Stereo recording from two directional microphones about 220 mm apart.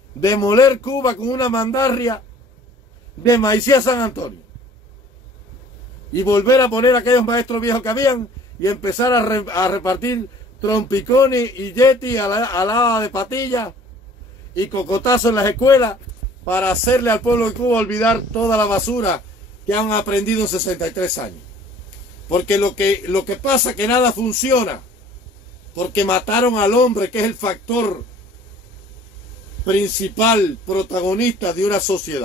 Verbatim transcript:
demoler Cuba con una mandarria de Maicía a San Antonio y volver a poner a aquellos maestros viejos que habían y empezar a, re, a repartir trompicones y yeti a la, a la de patilla y cocotazos en las escuelas para hacerle al pueblo de Cuba olvidar toda la basura que han aprendido en sesenta y tres años. Porque lo que, lo que pasa es que nada funciona, porque mataron al hombre, que es el factor principal, protagonista de una sociedad.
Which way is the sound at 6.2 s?
15° left (ahead or behind).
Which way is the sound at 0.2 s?
15° left (ahead or behind).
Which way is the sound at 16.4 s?
10° left (ahead or behind).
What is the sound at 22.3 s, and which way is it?
A man's voice, 5° left (ahead or behind).